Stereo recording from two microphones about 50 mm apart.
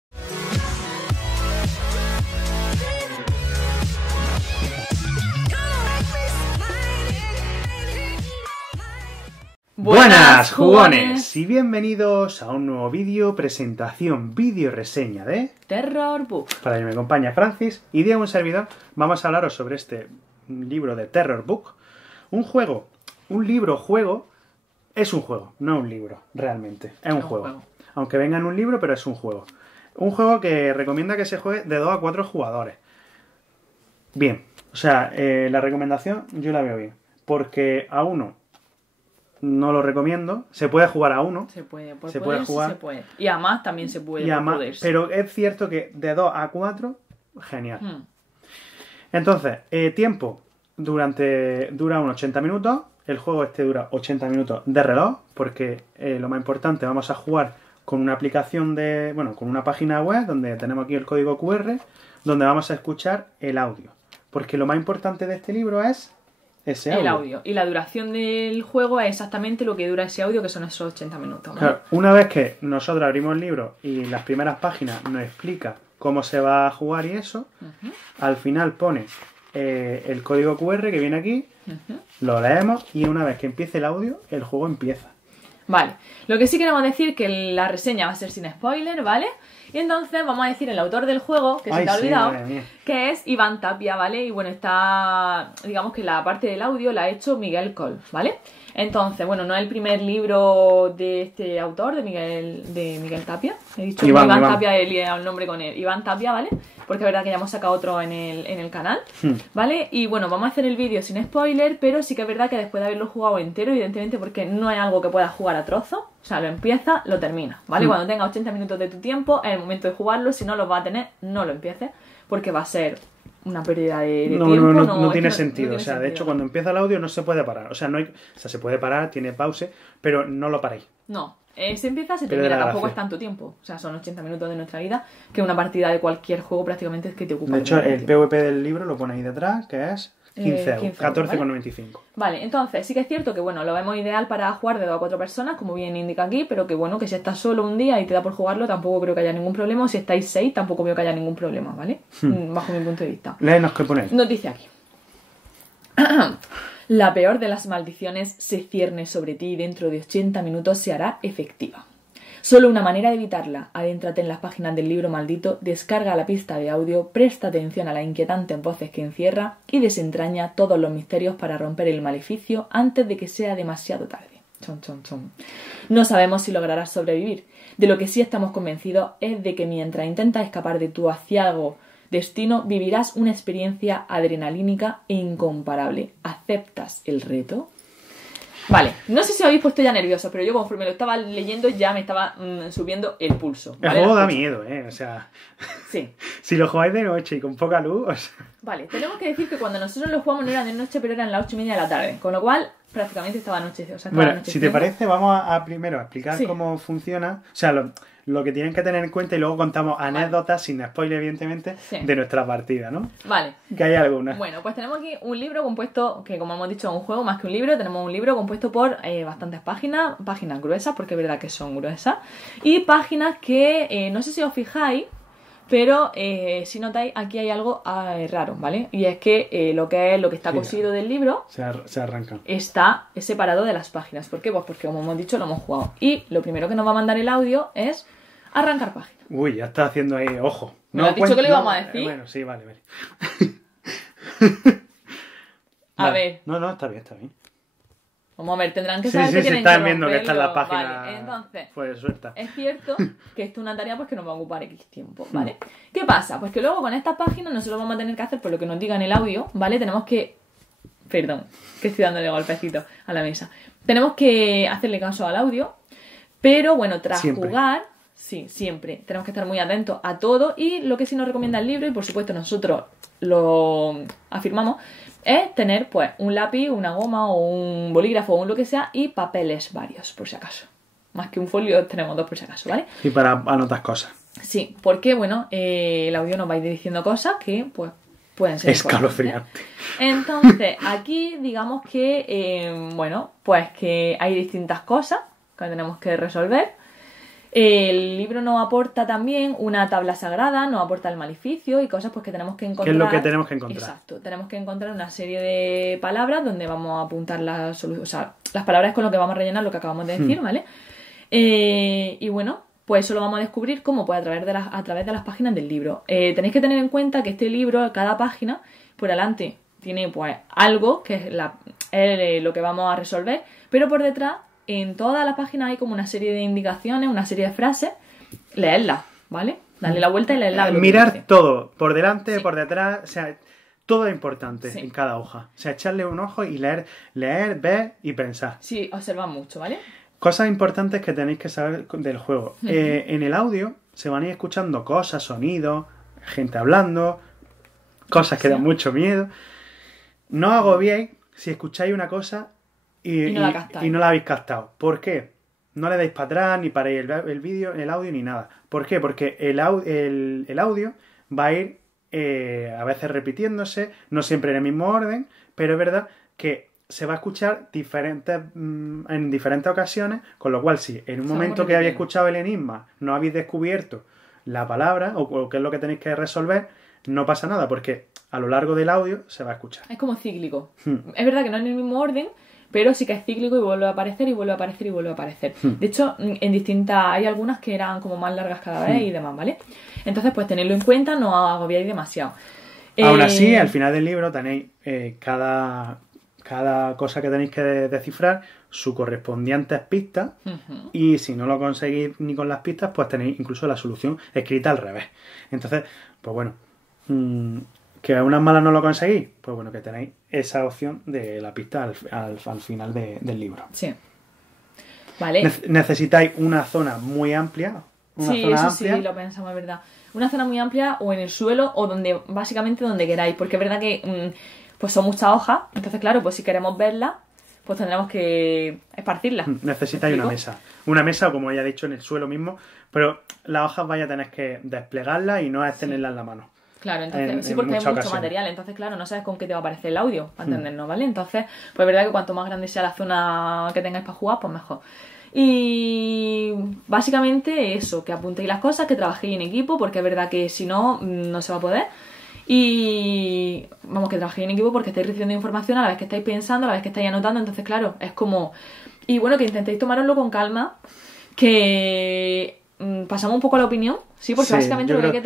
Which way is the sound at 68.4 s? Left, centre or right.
Left.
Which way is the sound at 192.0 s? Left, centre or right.
Left.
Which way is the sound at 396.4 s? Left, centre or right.
Centre.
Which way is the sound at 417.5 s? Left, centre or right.
Centre.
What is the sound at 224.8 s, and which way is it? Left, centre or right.
A woman's voice, centre.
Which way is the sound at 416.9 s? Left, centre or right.
Centre.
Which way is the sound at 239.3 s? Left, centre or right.
Centre.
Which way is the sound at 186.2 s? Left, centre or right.
Left.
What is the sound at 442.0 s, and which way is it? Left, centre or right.
Speech, left.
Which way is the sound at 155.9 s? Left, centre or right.
Left.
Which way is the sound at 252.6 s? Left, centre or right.
Centre.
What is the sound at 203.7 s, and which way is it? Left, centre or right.
Speech, left.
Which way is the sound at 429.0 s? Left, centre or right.
Centre.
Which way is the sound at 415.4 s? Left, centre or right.
Centre.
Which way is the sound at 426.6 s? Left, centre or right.
Left.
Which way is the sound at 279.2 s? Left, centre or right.
Left.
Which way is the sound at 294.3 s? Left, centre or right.
Left.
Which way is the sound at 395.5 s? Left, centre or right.
Centre.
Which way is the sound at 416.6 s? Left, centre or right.
Centre.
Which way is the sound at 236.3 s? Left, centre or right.
Centre.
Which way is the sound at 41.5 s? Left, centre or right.
Left.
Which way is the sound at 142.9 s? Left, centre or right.
Centre.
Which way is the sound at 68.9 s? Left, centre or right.
Centre.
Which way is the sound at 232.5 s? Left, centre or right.
Left.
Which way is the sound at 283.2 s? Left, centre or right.
Centre.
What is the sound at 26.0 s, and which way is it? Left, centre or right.
Speech, centre.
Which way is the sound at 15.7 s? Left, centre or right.
Left.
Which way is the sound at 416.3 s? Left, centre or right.
Right.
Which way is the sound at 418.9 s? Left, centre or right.
Left.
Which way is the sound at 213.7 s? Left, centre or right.
Centre.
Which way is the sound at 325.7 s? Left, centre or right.
Left.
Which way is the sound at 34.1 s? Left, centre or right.
Right.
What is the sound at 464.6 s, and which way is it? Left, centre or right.
Speech, centre.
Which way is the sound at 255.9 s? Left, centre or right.
Left.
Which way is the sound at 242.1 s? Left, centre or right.
Right.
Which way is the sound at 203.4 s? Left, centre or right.
Centre.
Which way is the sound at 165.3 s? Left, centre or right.
Left.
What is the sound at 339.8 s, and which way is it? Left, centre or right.
Speech, centre.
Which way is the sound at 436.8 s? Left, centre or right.
Left.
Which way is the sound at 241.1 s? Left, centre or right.
Centre.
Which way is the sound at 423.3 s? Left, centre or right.
Left.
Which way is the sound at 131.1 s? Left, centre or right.
Left.